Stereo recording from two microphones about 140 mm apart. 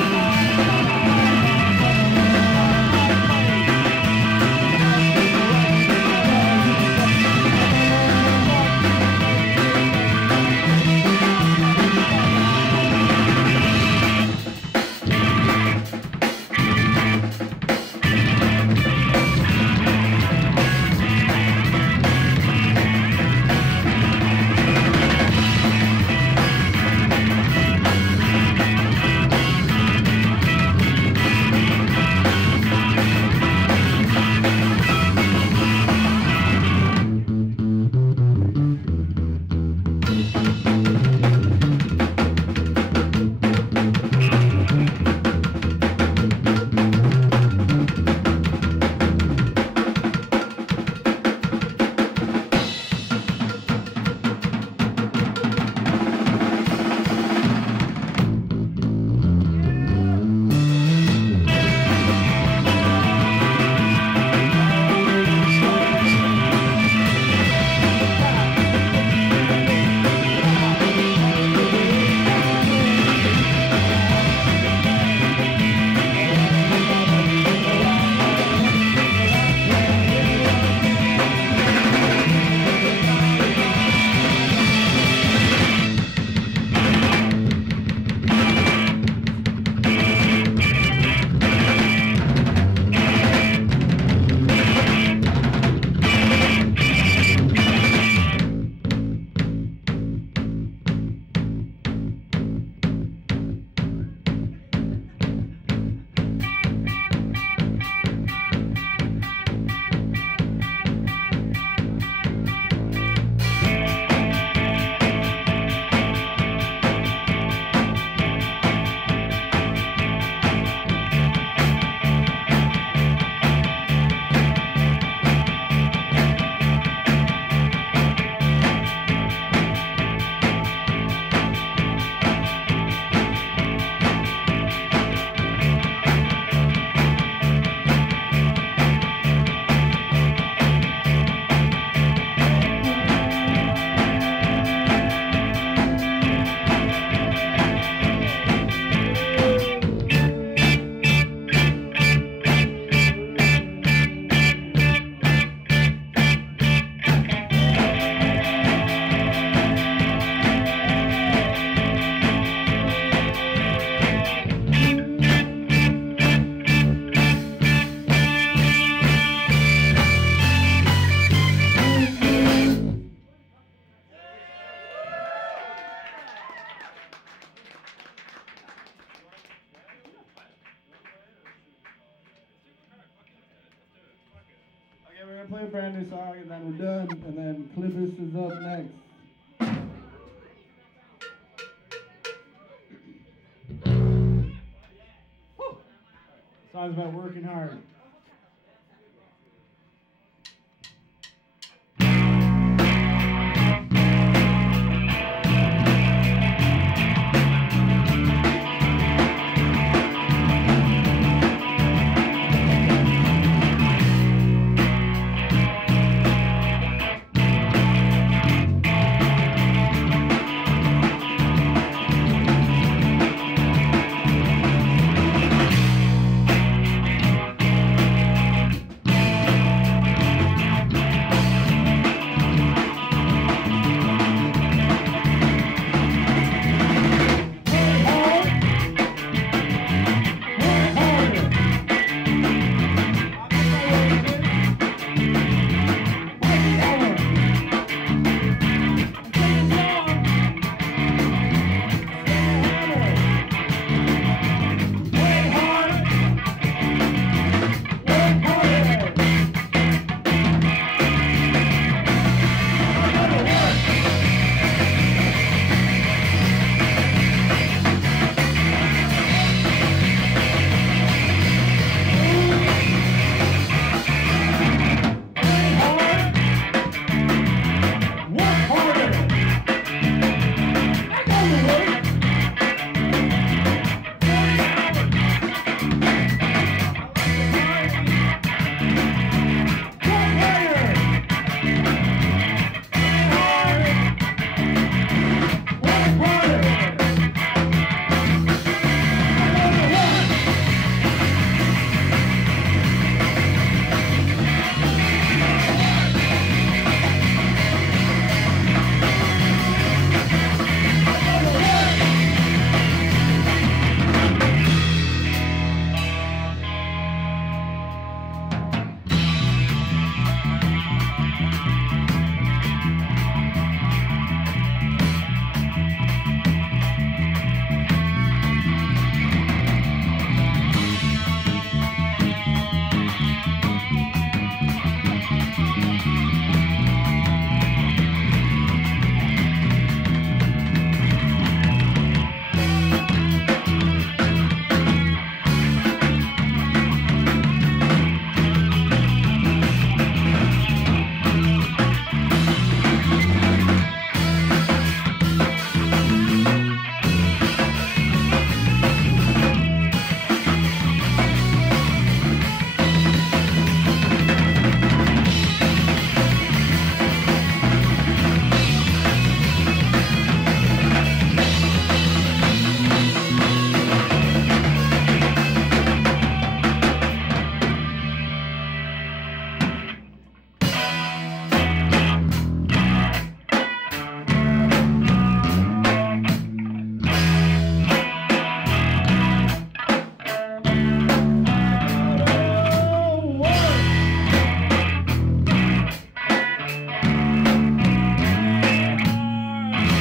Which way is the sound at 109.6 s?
15° right (ahead or behind).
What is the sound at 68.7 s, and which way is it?
Music, centre (ahead or behind).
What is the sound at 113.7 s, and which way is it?
Music, 10° right (ahead or behind).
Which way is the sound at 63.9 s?
Centre (ahead or behind).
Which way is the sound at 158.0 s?
Centre (ahead or behind).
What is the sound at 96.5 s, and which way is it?
Music, centre (ahead or behind).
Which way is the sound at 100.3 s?
5° left (ahead or behind).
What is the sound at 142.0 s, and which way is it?
Music, 5° right (ahead or behind).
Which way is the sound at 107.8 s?
5° right (ahead or behind).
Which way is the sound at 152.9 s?
Centre (ahead or behind).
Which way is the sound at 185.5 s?
25° left (ahead or behind).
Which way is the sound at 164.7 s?
Centre (ahead or behind).